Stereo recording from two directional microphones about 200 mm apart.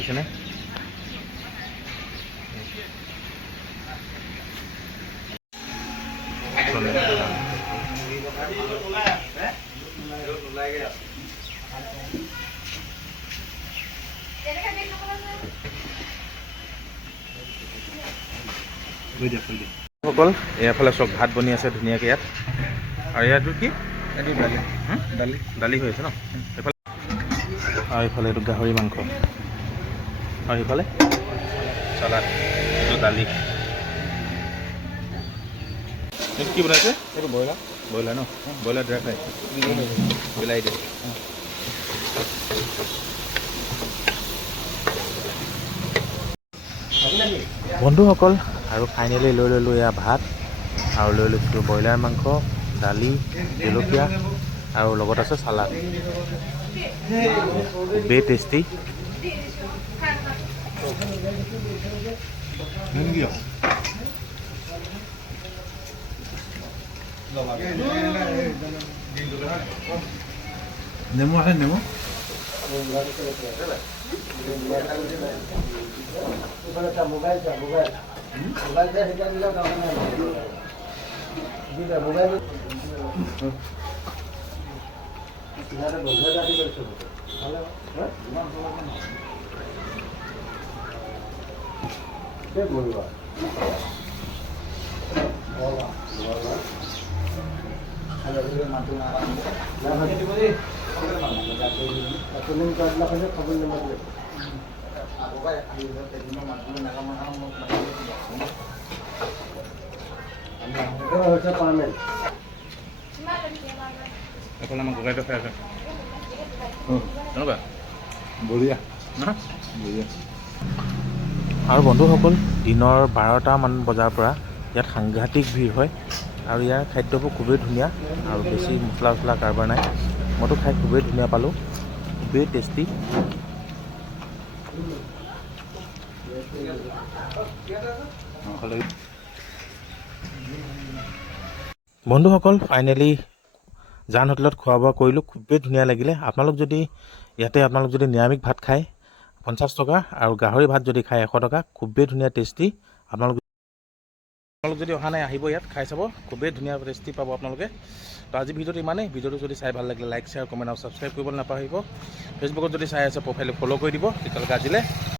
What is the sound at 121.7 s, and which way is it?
Speech, 25° left (ahead or behind).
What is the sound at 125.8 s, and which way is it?
Speech, 45° left (ahead or behind).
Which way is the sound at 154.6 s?
Centre (ahead or behind).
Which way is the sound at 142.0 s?
30° left (ahead or behind).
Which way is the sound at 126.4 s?
20° left (ahead or behind).